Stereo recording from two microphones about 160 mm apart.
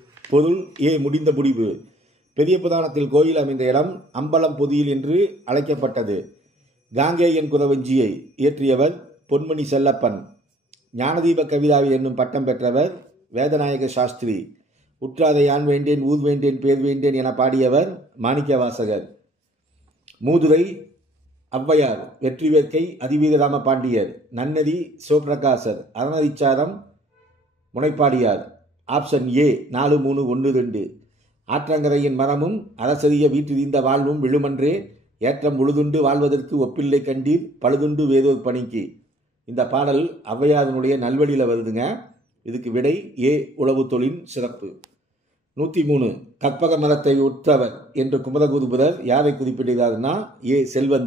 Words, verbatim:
பொருள் ஏ முடிந்த முடிவு. பெரிய புதானத்தில் கோயில் அமைந்த இடம் அம்பலம் பொதியில் என்று அழைக்கப்பட்டது. காங்கேயன் குறவஞ்சியை இயற்றியவர் பொன்மணி செல்லப்பன். ஞானதீப கவிதாவி என்னும் பட்டம் பெற்றவர் வேதநாயக சாஸ்திரி. உற்றாதை யான் வேண்டேன் ஊர் வேண்டேன் பேர் வேண்டேன் என பாடியவர் மாணிக்க வாசகர். மூதுரை ஔவையார். வெற்றி வேட்கை அதிவீரராம பாண்டியர். நன்னதி சிவபிரகாசர். அறநதிச்சாரம் முனைப்பாடியார். ஆப்ஷன் ஏ நாலு மூணு ஒன்று ரெண்டு. ஆற்றங்கரையின் மரமும் அரசறிய வீற்றிருந்த வாழ்வும் விழுமன்றே ஏற்றம் முழுதுண்டு வாழ்வதற்கு ஒப்பில்லை கண்டீர் பழுதுண்டு வேதோர் பணிக்கு. இந்த பாடல் ஔவையாரனுடைய நல்வழியில் வருதுங்க. இதுக்கு விடை ஏ உழவு தொழில் சிறப்பு. நூற்றி மூணு. கற்பக மரத்தை உற்றவர் என்று குமரகுருபுரர் யாரை குறிப்பிடுகிறார்னா ஏ செல்வன்.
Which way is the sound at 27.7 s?
45° right (ahead or behind).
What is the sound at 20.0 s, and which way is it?
A man's voice, 40° right (ahead or behind).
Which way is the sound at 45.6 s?
45° right (ahead or behind).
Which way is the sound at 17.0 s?
45° right (ahead or behind).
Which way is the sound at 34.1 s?
40° right (ahead or behind).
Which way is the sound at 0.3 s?
40° right (ahead or behind).